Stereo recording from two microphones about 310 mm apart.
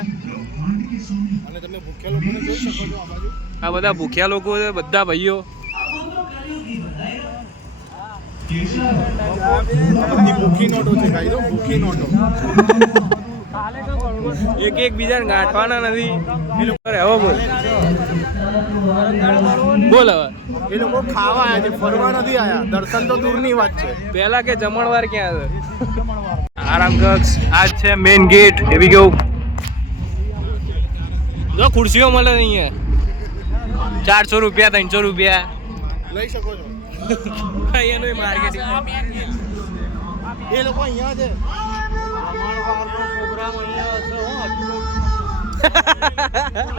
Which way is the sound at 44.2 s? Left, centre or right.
Centre.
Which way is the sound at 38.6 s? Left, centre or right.
Centre.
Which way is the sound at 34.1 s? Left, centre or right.
Centre.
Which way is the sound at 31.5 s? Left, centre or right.
Right.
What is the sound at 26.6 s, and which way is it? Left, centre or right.
Speech, centre.